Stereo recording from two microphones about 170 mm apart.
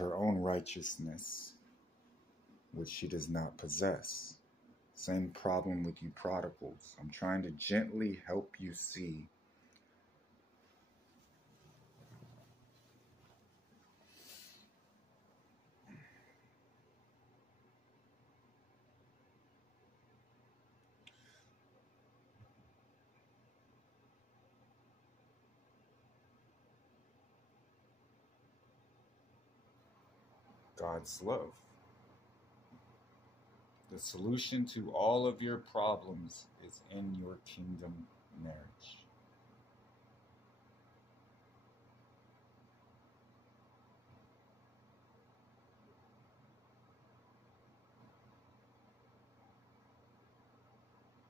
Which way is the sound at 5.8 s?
10° left (ahead or behind).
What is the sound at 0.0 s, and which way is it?
Speech, 25° left (ahead or behind).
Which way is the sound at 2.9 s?
55° left (ahead or behind).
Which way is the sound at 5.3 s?
30° left (ahead or behind).